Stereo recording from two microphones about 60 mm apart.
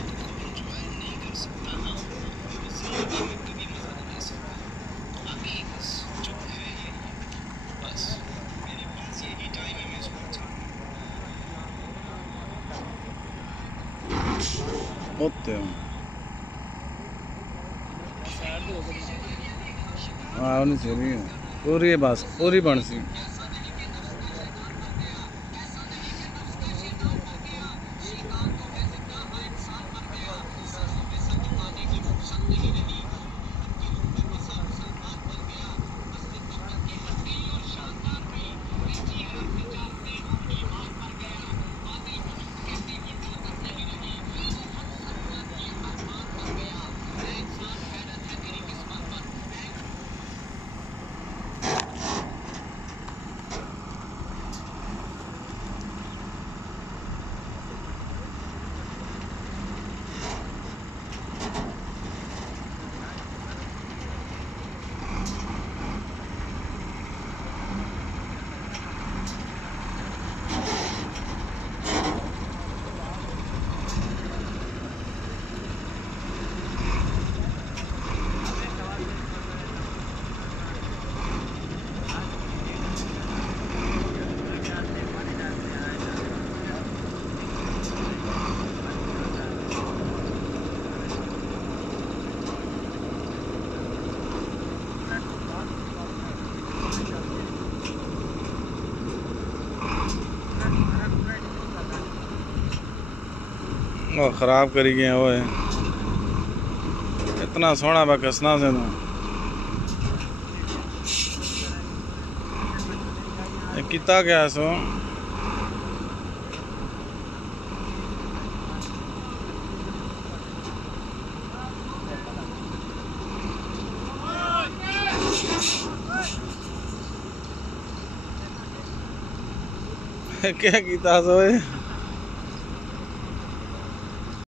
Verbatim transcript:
어때요? हाँ उन्हें चाहिए पूरी बस पूरी बंसी खराब करी गए वो है इतना सोना बकसना से ना कितना क्या सो क्या किता सो है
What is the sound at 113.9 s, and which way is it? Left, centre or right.
Speech, centre.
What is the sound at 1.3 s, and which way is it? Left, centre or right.
Vehicle, centre.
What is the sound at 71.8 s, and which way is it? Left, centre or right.
Wood, right.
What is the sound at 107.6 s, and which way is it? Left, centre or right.
A man's voice, centre.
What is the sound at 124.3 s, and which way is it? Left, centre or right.
Vehicle, centre.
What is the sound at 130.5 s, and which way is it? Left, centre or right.
Speech, centre.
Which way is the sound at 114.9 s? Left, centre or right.
Centre.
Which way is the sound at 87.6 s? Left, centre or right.
Centre.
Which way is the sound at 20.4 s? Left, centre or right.
Centre.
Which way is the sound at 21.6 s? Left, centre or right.
Centre.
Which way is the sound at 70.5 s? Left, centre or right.
Centre.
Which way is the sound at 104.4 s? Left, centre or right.
Centre.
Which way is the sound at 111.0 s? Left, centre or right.
Centre.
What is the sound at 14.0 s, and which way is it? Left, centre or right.
Vehicle, centre.